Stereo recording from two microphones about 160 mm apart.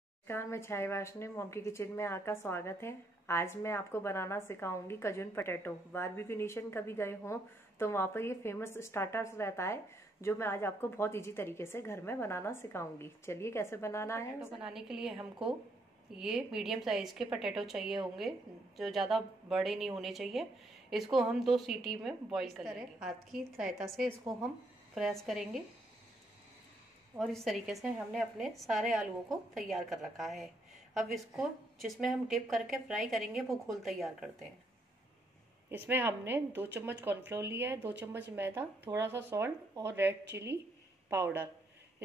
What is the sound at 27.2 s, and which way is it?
A woman's voice, centre (ahead or behind).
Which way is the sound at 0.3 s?
15° left (ahead or behind).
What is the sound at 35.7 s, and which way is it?
Speech, 15° right (ahead or behind).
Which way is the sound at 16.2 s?
5° right (ahead or behind).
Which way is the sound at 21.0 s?
Centre (ahead or behind).